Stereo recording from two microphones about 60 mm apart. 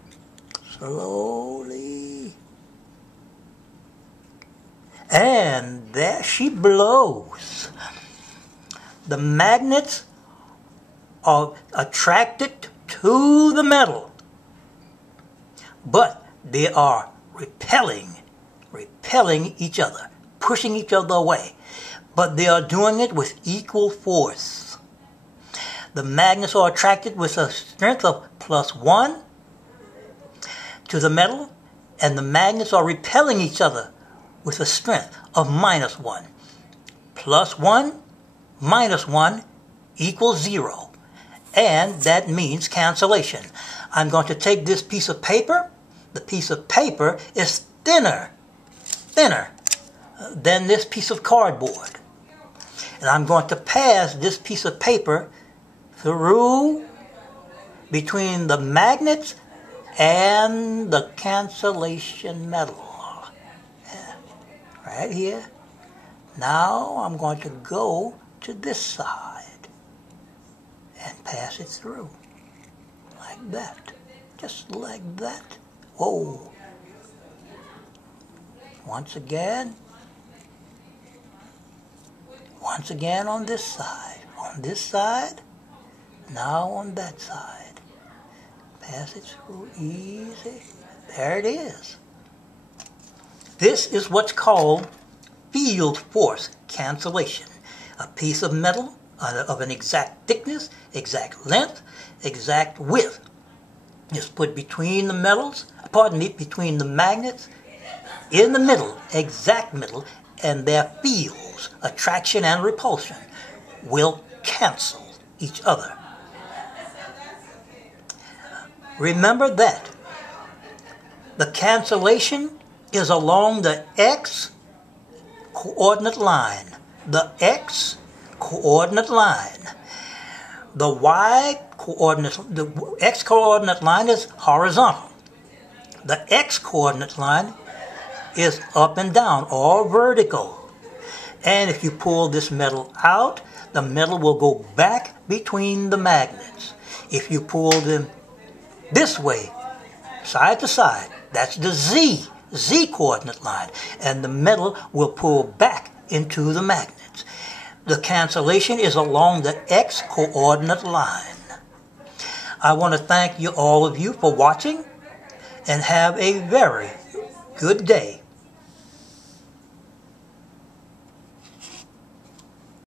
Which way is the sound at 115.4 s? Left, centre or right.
Centre.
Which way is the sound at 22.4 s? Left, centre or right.
Centre.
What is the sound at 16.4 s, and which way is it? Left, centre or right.
A woman's voice, centre.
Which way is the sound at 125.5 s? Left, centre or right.
Centre.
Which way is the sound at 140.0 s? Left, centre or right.
Left.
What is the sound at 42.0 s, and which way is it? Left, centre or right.
Speech, centre.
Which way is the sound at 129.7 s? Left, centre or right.
Centre.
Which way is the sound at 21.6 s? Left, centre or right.
Centre.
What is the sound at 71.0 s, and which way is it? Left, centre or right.
Speech, centre.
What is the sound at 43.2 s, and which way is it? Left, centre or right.
Speech, centre.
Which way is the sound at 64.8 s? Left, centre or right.
Centre.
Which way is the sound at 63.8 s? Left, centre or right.
Centre.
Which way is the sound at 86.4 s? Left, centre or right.
Centre.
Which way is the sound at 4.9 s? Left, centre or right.
Left.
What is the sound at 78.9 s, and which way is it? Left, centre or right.
Speech, centre.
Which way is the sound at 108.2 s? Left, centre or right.
Centre.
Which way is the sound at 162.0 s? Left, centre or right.
Centre.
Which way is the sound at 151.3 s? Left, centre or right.
Centre.